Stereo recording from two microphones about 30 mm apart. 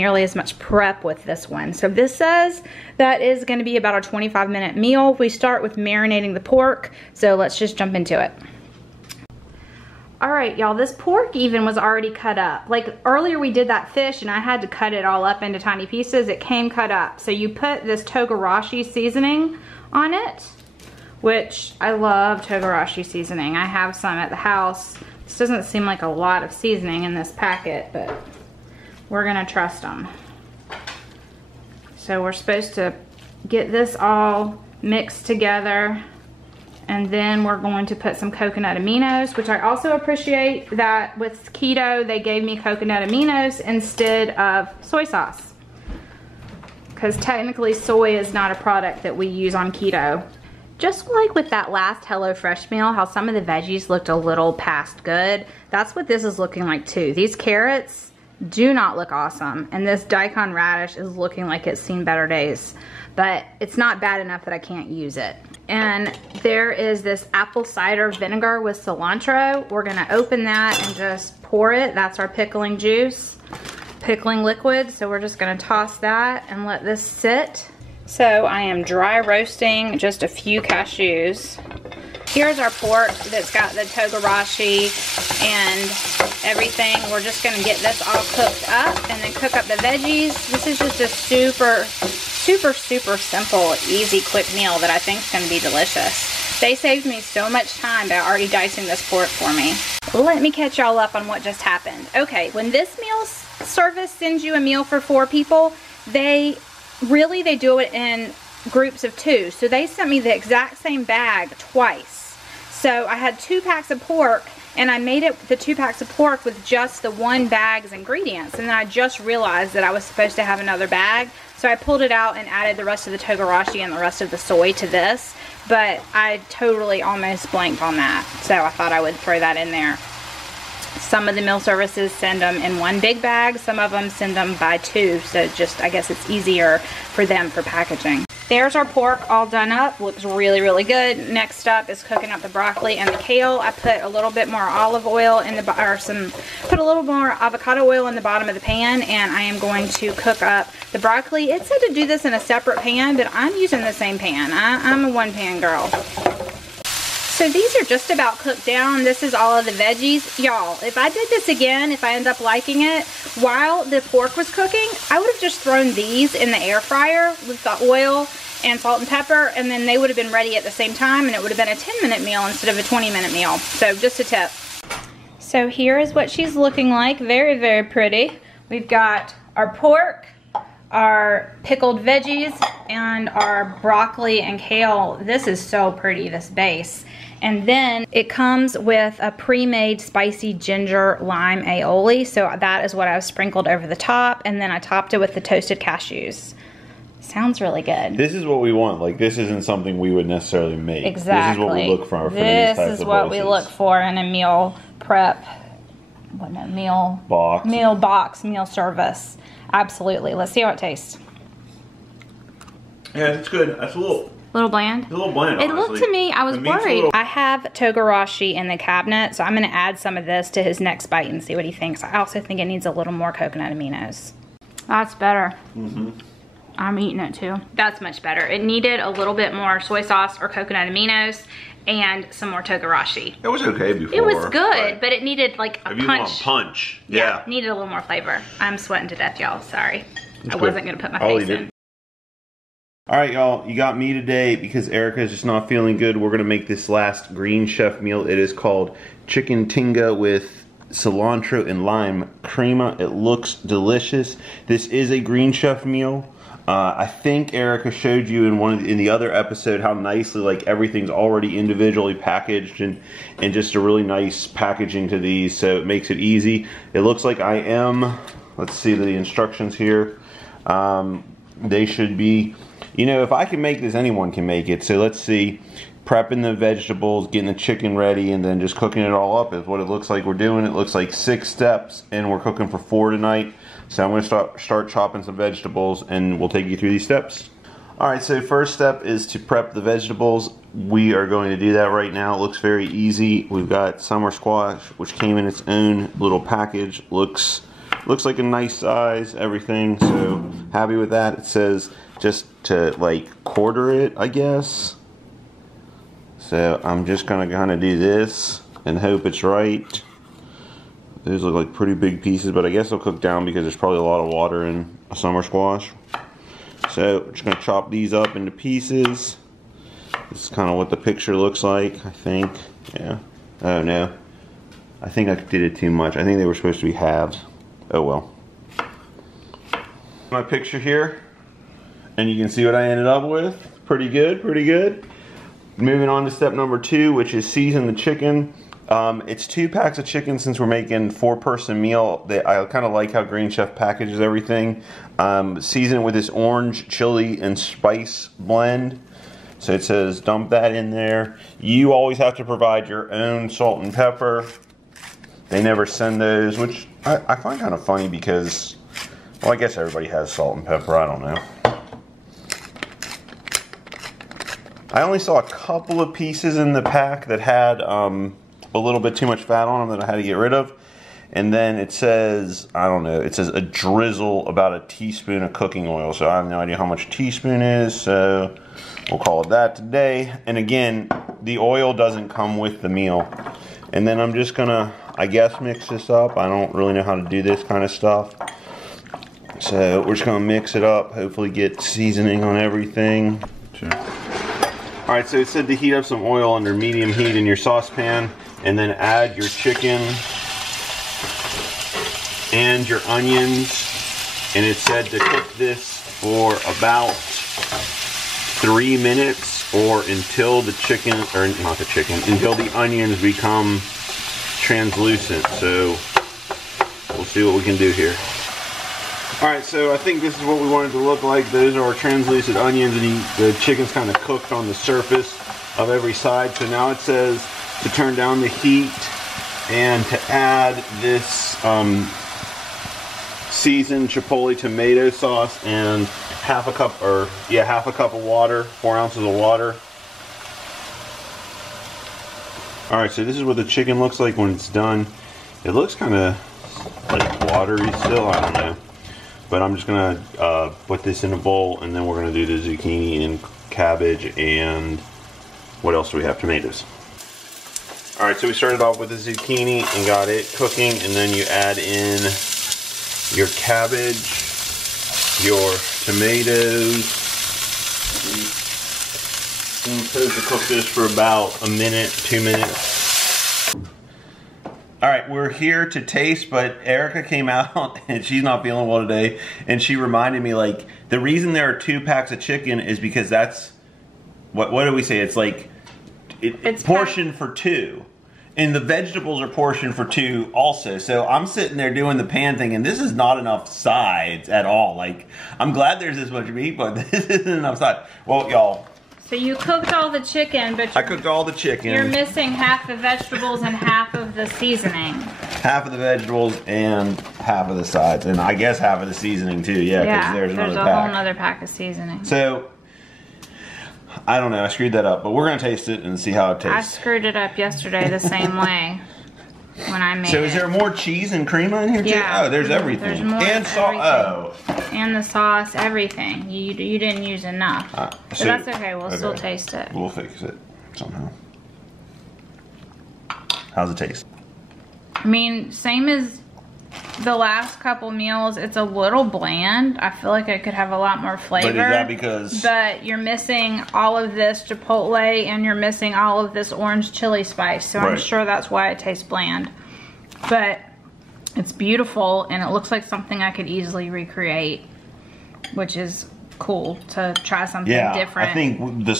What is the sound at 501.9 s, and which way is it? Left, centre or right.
A woman's voice, centre.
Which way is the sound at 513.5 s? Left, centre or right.
Right.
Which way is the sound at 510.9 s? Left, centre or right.
Right.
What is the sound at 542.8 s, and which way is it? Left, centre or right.
Speech, right.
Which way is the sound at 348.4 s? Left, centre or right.
Right.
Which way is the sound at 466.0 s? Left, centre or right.
Centre.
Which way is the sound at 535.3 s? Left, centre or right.
Right.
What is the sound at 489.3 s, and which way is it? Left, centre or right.
Speech, right.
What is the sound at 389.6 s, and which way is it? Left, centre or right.
Speech, right.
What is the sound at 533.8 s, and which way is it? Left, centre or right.
Speech, centre.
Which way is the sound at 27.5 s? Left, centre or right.
Centre.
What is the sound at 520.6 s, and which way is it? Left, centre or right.
Speech, centre.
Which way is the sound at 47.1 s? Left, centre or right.
Right.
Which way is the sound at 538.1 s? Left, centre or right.
Right.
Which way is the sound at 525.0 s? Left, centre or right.
Right.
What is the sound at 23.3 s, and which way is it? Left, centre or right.
A woman's voice, right.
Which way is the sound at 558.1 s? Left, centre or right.
Right.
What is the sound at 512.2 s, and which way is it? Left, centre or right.
Speech, right.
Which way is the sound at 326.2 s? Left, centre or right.
Right.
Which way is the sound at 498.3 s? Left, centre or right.
Centre.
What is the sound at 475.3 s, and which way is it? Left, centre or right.
Speech, right.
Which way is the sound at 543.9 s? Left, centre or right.
Right.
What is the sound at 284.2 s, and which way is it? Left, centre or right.
A man's voice, right.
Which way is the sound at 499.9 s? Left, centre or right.
Right.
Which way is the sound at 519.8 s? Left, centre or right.
Right.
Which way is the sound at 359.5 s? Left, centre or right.
Centre.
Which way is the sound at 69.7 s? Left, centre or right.
Right.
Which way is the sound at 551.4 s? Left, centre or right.
Right.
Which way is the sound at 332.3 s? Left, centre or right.
Right.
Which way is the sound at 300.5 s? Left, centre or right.
Right.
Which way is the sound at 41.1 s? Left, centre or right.
Right.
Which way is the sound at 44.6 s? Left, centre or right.
Right.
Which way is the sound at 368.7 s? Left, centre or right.
Right.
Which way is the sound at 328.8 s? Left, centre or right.
Centre.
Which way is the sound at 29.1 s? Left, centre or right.
Right.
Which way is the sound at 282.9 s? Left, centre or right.
Right.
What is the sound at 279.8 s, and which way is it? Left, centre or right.
A man's voice, right.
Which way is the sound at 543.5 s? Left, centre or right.
Right.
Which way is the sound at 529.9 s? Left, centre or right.
Right.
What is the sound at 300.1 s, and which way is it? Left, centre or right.
Speech, centre.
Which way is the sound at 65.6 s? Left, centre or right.
Right.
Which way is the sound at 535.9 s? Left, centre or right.
Right.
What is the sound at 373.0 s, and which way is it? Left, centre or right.
Speech, centre.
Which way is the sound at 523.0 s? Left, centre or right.
Right.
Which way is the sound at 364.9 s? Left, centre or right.
Centre.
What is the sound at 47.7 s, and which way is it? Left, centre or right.
A woman's voice, right.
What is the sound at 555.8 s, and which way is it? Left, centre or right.
Speech, right.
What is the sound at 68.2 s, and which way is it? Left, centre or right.
A woman's voice, right.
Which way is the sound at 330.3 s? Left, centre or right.
Right.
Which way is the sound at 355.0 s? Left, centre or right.
Centre.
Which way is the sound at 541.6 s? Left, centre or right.
Right.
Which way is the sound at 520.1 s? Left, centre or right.
Right.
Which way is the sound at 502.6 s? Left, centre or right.
Right.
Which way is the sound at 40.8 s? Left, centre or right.
Right.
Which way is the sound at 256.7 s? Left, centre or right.
Right.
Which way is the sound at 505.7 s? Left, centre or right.
Right.